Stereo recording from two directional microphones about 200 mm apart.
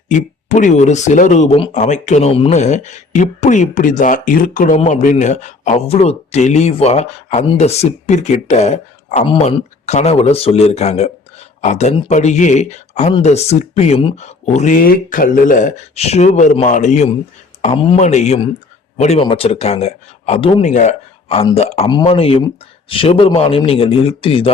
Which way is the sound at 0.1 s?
40° left (ahead or behind).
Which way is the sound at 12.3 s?
35° left (ahead or behind).